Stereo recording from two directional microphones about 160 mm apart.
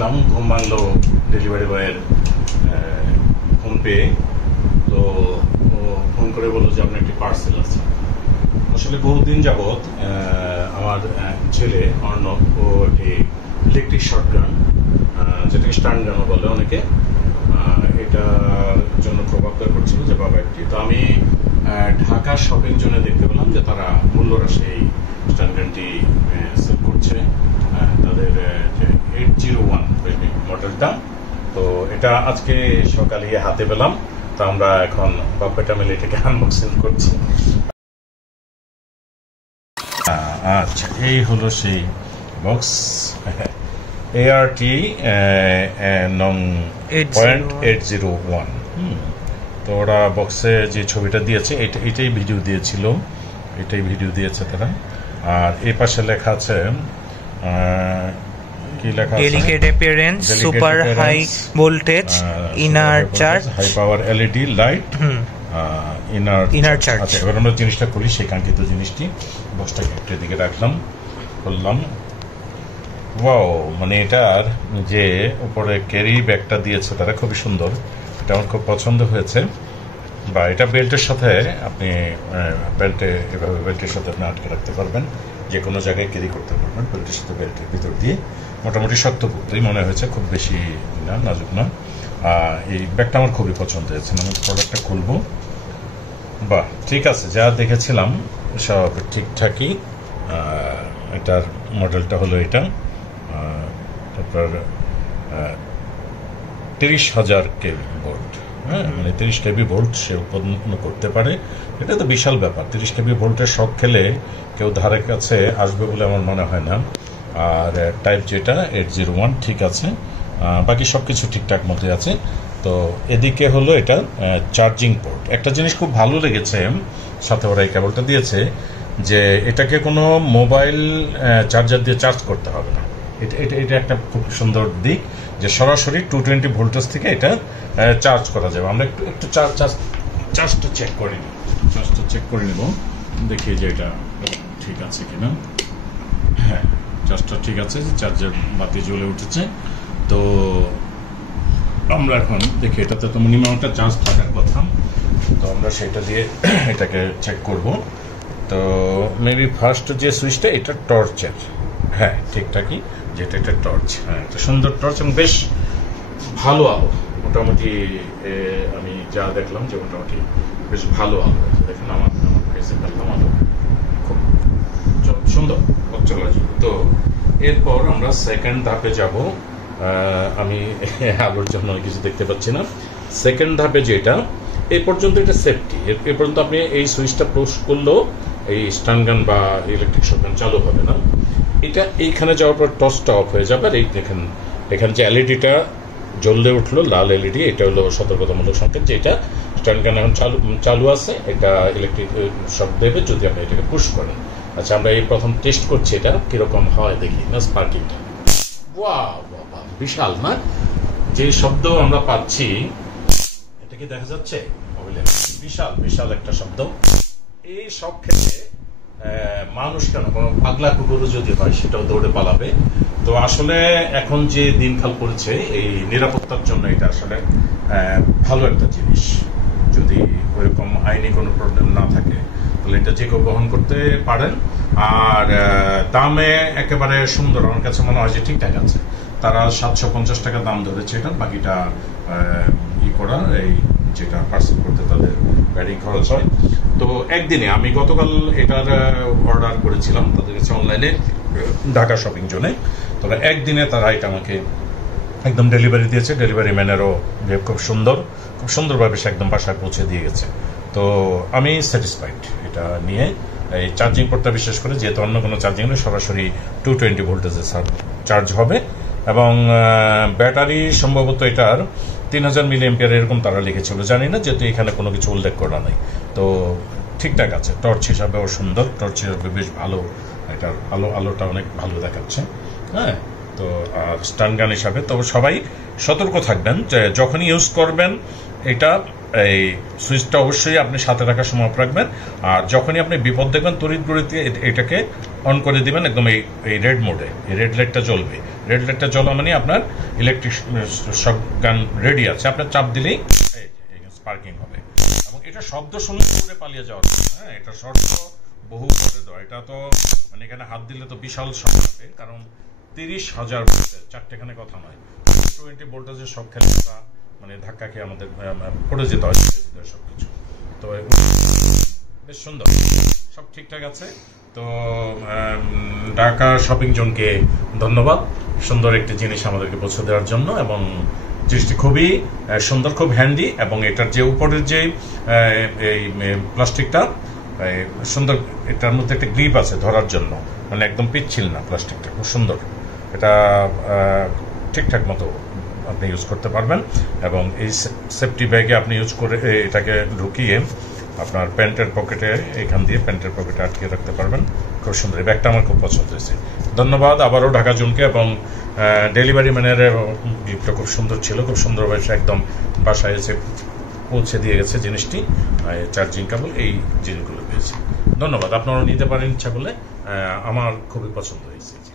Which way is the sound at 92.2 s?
10° left (ahead or behind).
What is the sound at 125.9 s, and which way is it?
A man's voice, centre (ahead or behind).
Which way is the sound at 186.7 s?
35° left (ahead or behind).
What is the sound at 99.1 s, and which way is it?
Speech, 30° left (ahead or behind).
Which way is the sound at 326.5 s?
5° right (ahead or behind).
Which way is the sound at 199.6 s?
50° left (ahead or behind).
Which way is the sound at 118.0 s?
35° left (ahead or behind).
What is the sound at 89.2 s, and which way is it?
Speech, 10° left (ahead or behind).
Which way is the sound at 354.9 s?
10° left (ahead or behind).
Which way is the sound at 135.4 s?
20° left (ahead or behind).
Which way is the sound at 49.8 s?
5° left (ahead or behind).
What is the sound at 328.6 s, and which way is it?
Speech, 5° left (ahead or behind).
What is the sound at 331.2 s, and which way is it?
Speech, 15° left (ahead or behind).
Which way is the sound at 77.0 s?
20° left (ahead or behind).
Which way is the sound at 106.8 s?
45° left (ahead or behind).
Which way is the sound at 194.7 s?
45° left (ahead or behind).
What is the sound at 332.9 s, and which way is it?
Speech, 10° left (ahead or behind).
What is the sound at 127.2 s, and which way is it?
Speech, 25° left (ahead or behind).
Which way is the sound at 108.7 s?
40° left (ahead or behind).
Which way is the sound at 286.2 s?
Centre (ahead or behind).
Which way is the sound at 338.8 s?
15° left (ahead or behind).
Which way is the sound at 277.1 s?
Centre (ahead or behind).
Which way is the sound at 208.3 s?
10° left (ahead or behind).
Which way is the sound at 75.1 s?
5° left (ahead or behind).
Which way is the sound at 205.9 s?
45° left (ahead or behind).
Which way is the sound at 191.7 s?
45° left (ahead or behind).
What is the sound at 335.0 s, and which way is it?
Speech, 15° left (ahead or behind).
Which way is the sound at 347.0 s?
10° left (ahead or behind).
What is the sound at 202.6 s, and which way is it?
Speech, 35° left (ahead or behind).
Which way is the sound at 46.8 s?
15° left (ahead or behind).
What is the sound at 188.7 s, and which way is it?
Speech, 40° left (ahead or behind).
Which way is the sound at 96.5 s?
15° left (ahead or behind).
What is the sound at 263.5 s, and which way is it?
Speech, 5° left (ahead or behind).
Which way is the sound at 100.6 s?
45° left (ahead or behind).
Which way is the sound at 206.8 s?
40° left (ahead or behind).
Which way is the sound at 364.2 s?
10° left (ahead or behind).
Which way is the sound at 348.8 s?
15° left (ahead or behind).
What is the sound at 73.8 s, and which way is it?
Speech, 20° left (ahead or behind).